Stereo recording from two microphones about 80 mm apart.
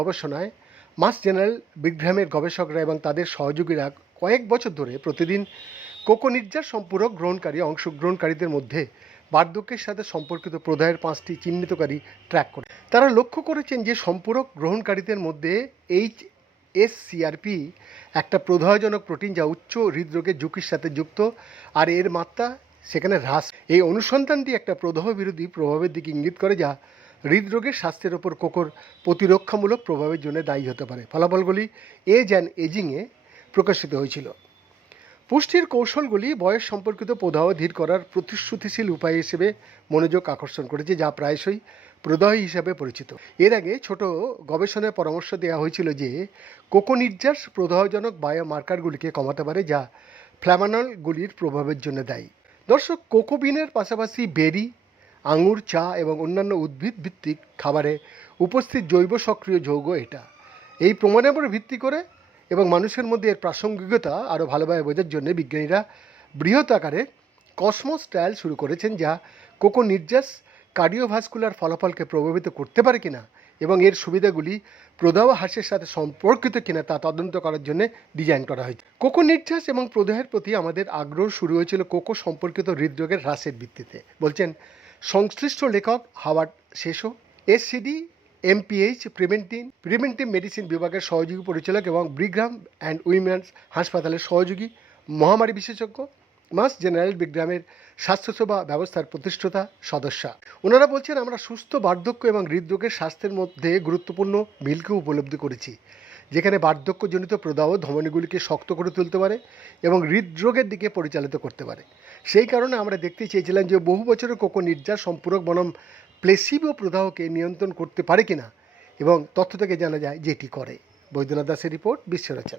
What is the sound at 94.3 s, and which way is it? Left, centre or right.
Speech, right.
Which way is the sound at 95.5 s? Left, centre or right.
Centre.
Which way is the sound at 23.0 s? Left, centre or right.
Right.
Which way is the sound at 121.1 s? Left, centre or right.
Right.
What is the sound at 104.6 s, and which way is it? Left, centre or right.
A man's voice, centre.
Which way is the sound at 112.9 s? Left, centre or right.
Centre.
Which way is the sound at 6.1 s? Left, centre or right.
Right.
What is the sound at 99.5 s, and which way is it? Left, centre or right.
Speech, centre.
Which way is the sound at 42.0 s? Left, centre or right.
Right.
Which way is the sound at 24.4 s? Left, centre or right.
Centre.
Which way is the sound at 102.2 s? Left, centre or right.
Centre.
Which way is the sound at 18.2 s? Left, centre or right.
Right.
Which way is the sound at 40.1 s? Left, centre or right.
Right.